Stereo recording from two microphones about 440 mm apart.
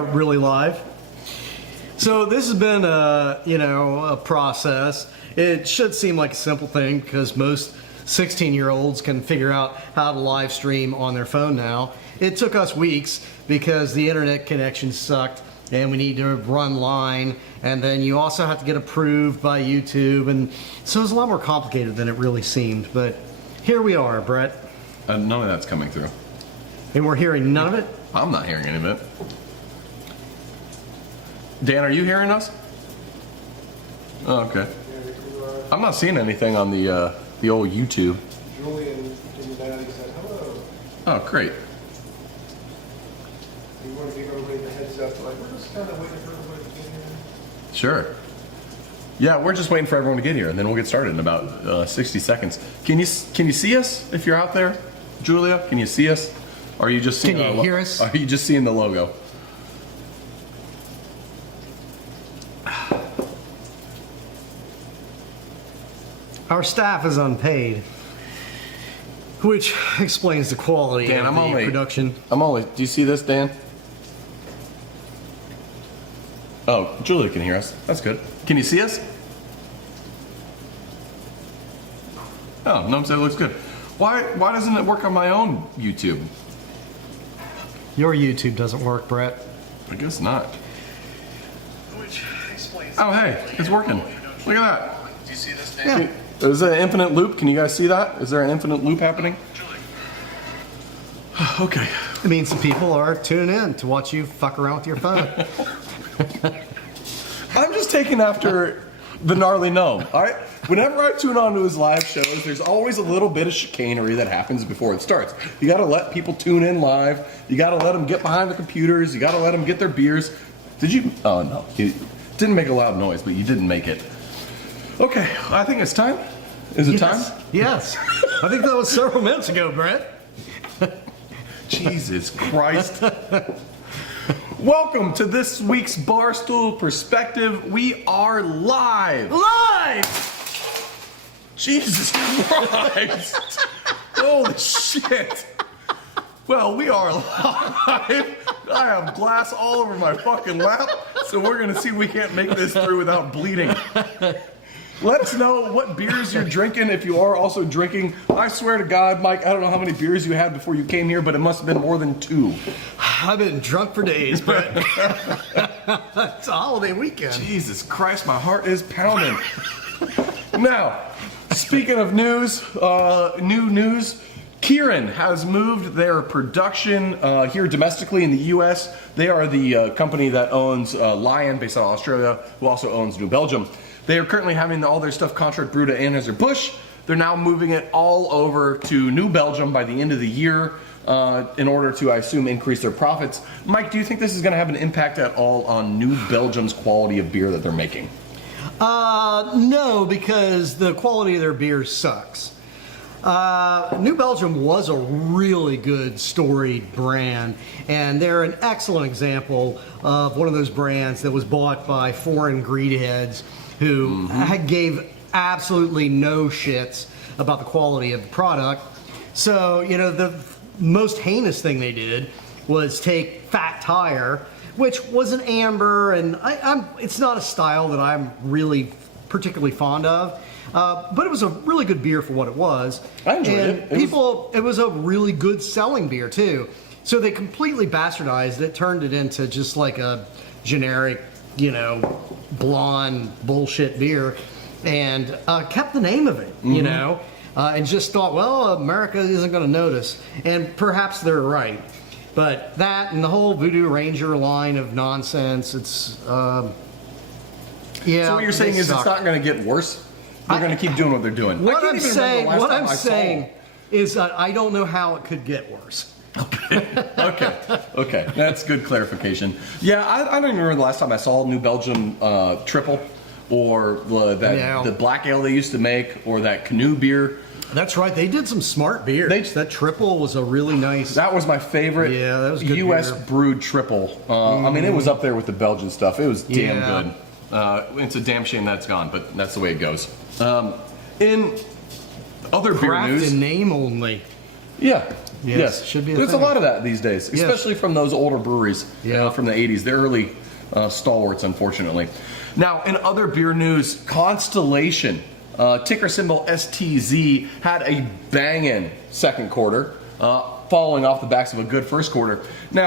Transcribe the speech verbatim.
Really live. So this has been a, you know, a process. It should seem like a simple thing because most sixteen year olds can figure out how to live stream on their phone now. It took us weeks because the internet connection sucked and we need to run line, and then you also have to get approved by YouTube, and so it's a lot more complicated than it really seemed, but here we are, Brett. Uh, none of that's coming through. And we're hearing none of it? I'm not hearing any of it. Dan, are you hearing us? Oh, okay. I'm not seeing anything on the uh, the old YouTube. Julian in Maddie said hello. Oh, great. You want to give everybody the heads up, like we're just kind of waiting for everybody to get here. Sure. Yeah, we're just waiting for everyone to get here, and then we'll get started in about uh, sixty seconds. Can you can you see us if you're out there, Julia? Can you see us? Or are you just seeing? Can you hear us? Are you just seeing the logo? Our staff is unpaid, which explains the quality Dan, of I'm the only, production. I'm only. Do you see this, Dan? Oh, Julia can hear us. That's good. Can you see us? Oh, Gnome said it looks good. Why? Why doesn't it work on my own YouTube? Your YouTube doesn't work, Brett. I guess not. Which explains. Oh, hey, it's working. Look at that. Do you see this, Dan? Yeah. Is there an infinite loop? Can you guys see that? Is there an infinite loop happening? Okay. It means some people are tuning in to watch you fuck around with your phone. I'm just taking after the gnarly gnome. All right. Whenever I tune on to his live shows, there's always a little bit of chicanery that happens before it starts. You got to let people tune in live. You got to let them get behind the computers. You got to let them get their beers. Did you? Oh no, you didn't make a loud noise, but you didn't make it. Okay, I think it's time. Is it yes. time? Yes. I think that was several minutes ago, Brett. Jesus Christ. Welcome to this week's Barstool Perspective. We are live. Live! Jesus Christ. Holy shit. Well, we are live. I have glass all over my fucking lap, so we're going to see if we can't make this through without bleeding. Let us know what beers you're drinking if you are also drinking. I swear to God, Mike, I don't know how many beers you had before you came here, but it must have been more than two. I've been drunk for days, but it's a holiday weekend. Jesus Christ, my heart is pounding. Now, Speaking of news, uh, new news, Kirin has moved their production uh, here domestically in the U S. They are the uh, company that owns uh, Lion, based out of Australia, who also owns New Belgium. They are currently having all their stuff contract brewed at Anheuser-Busch. They're now moving it all over to New Belgium by the end of the year uh, in order to, I assume, increase their profits. Mike, do you think this is going to have an impact at all on New Belgium's quality of beer that they're making? Uh, no, because the quality of their beer sucks. Uh, New Belgium was a really good storied brand, and they're an excellent example of one of those brands that was bought by foreign greedheads who mm-hmm. gave absolutely no shits about the quality of the product. So, you know, the most heinous thing they did was take Fat Tire, which was an amber, and I, I'm, it's not a style that I'm really particularly fond of. Uh, but it was a really good beer for what it was. I enjoyed and it. it people, was... it was a really good selling beer too. So they completely bastardized it, turned it into just like a generic, you know, blonde bullshit beer, and uh, kept the name of it, mm-hmm. you know, uh, and just thought, well, America isn't going to notice. And perhaps they're right. But that and the whole Voodoo Ranger line of nonsense, it's, uh, yeah. So what you're saying is suck. It's not going to get worse? They're going to keep doing what they're doing. What I'm saying, what I'm saying is that I don't know how it could get worse. Okay, okay, okay. That's good clarification. Yeah, I, I don't even remember the last time I saw New Belgium uh, Triple, or uh, that yeah. the black ale they used to make, or that canoe beer. That's right. They did some smart beers. They, that Triple was a really nice. That was my favorite. Yeah, that was good U S beer. Brewed Triple. Uh, mm. I mean, it was up there with the Belgian stuff. It was damn yeah. good. Uh, it's a damn shame that's gone, but that's the way it goes. Um, in other Craft beer news, in name only. Yeah. Yes. yes. Should be. A There's thing. a lot of that these days, especially yes. from those older breweries. Yeah. Uh, from the eighties, the early uh, stalwarts, unfortunately. Now, in other beer news, Constellation, uh, ticker symbol S T Z, had a banging second quarter, uh, following off the backs of a good first quarter. Now.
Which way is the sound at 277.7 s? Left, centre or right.
Right.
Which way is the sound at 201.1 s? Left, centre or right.
Right.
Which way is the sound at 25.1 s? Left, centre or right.
Left.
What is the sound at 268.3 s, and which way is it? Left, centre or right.
A man's voice, left.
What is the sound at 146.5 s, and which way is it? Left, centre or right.
Speech, left.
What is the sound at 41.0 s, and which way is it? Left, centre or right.
Speech, left.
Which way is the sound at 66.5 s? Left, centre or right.
Right.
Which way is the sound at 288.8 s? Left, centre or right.
Left.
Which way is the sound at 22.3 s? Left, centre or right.
Right.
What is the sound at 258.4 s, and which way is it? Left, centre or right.
Speech, left.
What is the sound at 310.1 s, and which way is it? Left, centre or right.
Speech, left.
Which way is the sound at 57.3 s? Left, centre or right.
Right.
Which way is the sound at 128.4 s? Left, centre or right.
Right.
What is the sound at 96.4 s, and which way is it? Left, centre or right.
Speech, centre.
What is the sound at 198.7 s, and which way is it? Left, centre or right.
A man's voice, right.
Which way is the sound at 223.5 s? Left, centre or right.
Right.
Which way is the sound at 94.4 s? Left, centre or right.
Left.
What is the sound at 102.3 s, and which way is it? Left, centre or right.
Speech, right.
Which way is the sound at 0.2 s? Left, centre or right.
Right.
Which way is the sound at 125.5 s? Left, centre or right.
Left.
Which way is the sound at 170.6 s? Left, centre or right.
Left.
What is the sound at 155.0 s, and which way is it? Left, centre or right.
Speech, left.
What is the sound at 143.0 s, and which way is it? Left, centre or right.
Speech, right.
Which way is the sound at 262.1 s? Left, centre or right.
Right.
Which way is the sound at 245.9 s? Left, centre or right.
Right.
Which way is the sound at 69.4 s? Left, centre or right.
Right.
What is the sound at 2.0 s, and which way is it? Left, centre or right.
Speech, right.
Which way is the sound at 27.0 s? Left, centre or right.
Right.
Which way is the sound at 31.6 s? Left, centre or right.
Left.